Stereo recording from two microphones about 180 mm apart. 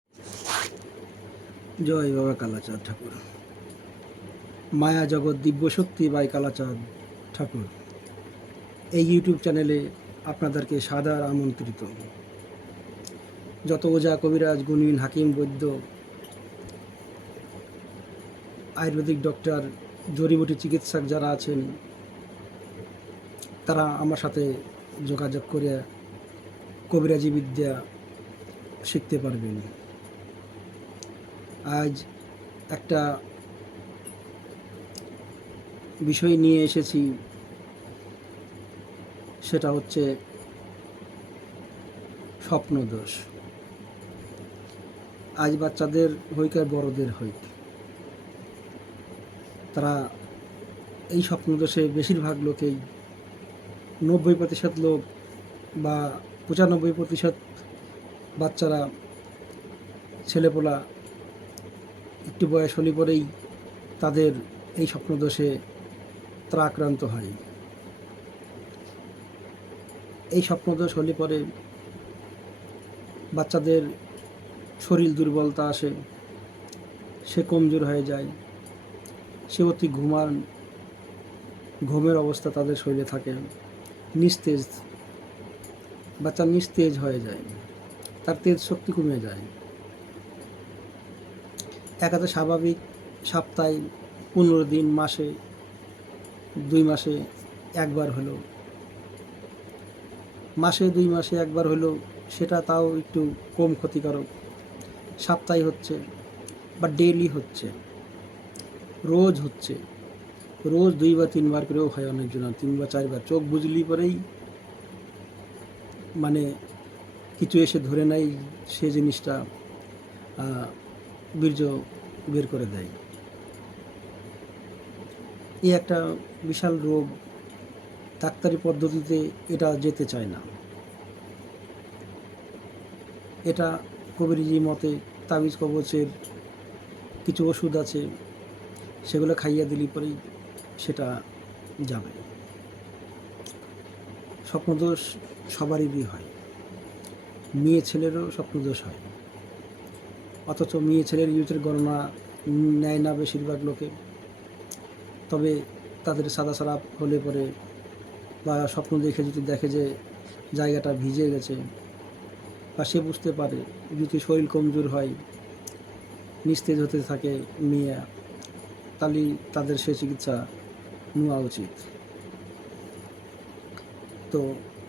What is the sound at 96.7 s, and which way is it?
Speech, 20° left (ahead or behind).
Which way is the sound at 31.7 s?
15° left (ahead or behind).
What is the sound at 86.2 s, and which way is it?
Speech, 20° left (ahead or behind).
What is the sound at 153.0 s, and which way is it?
Speech, 20° left (ahead or behind).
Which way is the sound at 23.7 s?
20° left (ahead or behind).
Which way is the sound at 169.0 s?
20° left (ahead or behind).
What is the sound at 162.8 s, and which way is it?
Speech, 20° left (ahead or behind).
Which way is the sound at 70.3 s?
20° left (ahead or behind).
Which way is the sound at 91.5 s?
15° left (ahead or behind).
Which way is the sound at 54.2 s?
20° left (ahead or behind).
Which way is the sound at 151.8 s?
30° left (ahead or behind).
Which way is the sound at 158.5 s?
20° left (ahead or behind).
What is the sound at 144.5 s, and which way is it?
A man's voice, 20° left (ahead or behind).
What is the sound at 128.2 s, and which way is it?
Speech, 15° left (ahead or behind).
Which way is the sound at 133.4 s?
20° left (ahead or behind).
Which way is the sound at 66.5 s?
20° left (ahead or behind).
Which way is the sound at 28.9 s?
15° left (ahead or behind).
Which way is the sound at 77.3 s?
20° left (ahead or behind).